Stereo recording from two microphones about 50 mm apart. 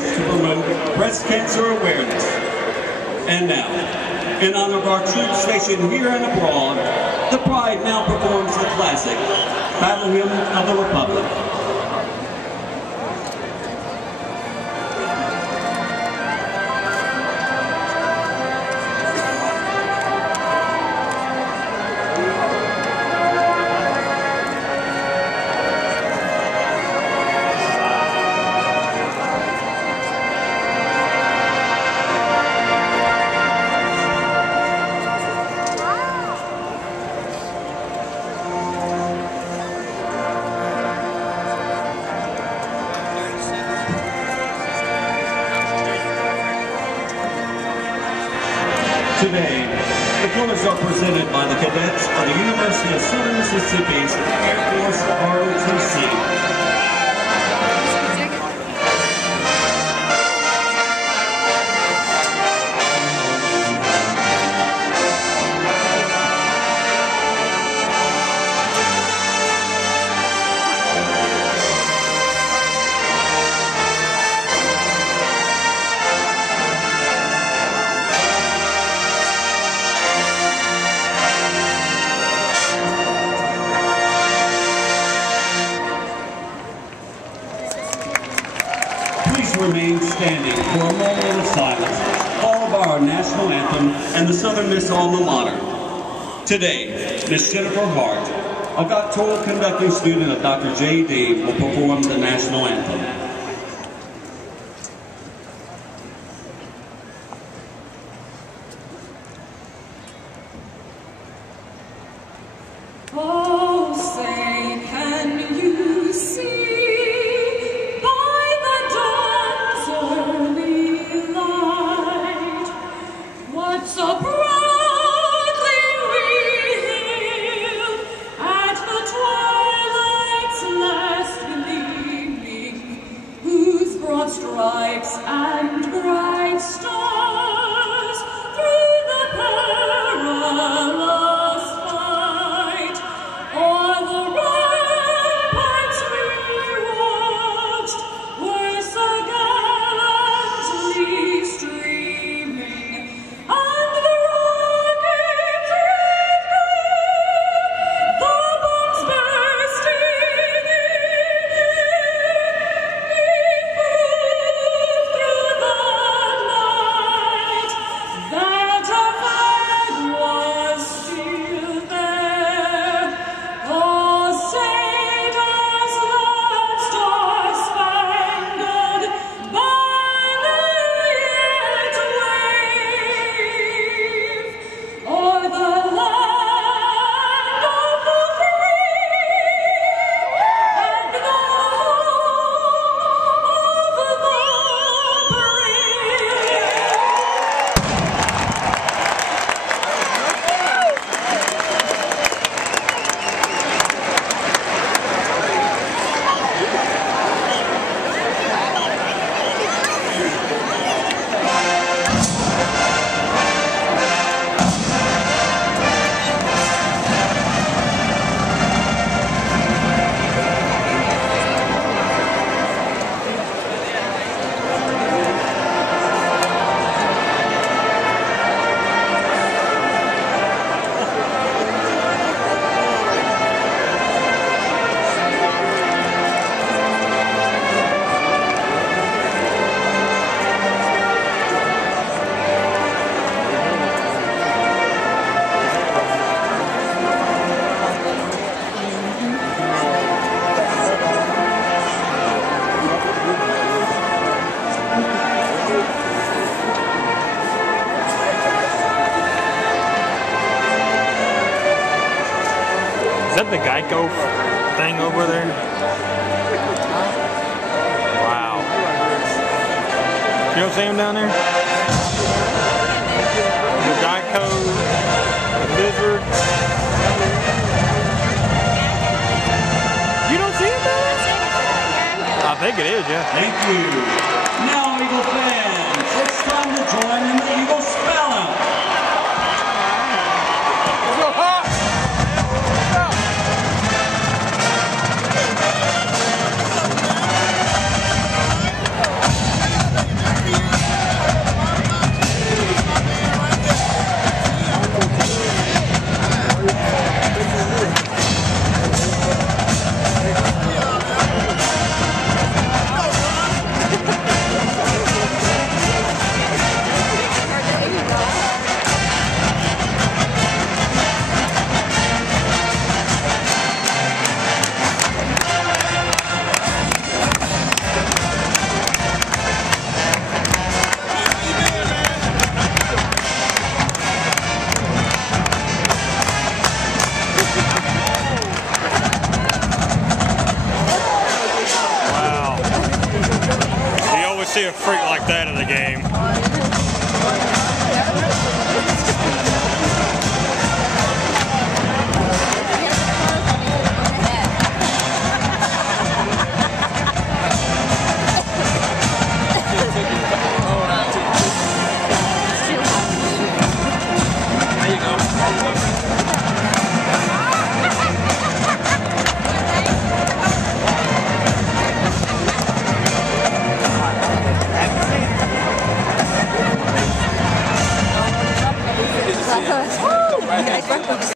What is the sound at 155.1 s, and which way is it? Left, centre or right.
Opera, right.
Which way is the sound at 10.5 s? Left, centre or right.
Right.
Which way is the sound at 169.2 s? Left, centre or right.
Right.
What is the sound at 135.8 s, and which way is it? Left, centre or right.
Music, right.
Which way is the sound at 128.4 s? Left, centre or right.
Right.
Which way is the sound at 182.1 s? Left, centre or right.
Right.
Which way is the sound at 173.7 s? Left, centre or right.
Right.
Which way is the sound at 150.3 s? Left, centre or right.
Right.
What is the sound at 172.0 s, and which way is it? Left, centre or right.
Music, right.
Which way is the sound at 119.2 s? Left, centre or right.
Right.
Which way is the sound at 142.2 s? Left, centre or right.
Right.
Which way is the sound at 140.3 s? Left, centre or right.
Right.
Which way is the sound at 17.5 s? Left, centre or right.
Centre.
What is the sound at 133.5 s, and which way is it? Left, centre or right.
A capella, right.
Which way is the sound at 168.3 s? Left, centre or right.
Right.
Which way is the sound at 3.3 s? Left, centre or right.
Right.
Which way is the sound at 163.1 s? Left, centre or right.
Right.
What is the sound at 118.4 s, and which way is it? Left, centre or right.
Music, right.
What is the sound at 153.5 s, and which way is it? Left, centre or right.
Synthetic singing, right.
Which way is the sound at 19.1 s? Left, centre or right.
Left.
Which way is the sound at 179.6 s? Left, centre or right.
Right.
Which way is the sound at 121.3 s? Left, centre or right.
Right.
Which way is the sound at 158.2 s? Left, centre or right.
Right.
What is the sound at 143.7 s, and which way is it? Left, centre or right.
Music, right.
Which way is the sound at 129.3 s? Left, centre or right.
Right.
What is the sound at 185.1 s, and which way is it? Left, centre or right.
Opera, right.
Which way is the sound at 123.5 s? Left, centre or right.
Right.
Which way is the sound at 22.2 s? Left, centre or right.
Centre.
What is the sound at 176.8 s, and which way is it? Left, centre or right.
Opera, right.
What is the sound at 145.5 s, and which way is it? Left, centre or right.
Opera, right.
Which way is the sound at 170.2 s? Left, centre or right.
Right.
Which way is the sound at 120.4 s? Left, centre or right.
Right.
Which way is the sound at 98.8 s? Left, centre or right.
Right.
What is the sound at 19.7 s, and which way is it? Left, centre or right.
Music, centre.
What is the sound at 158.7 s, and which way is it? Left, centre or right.
Opera, right.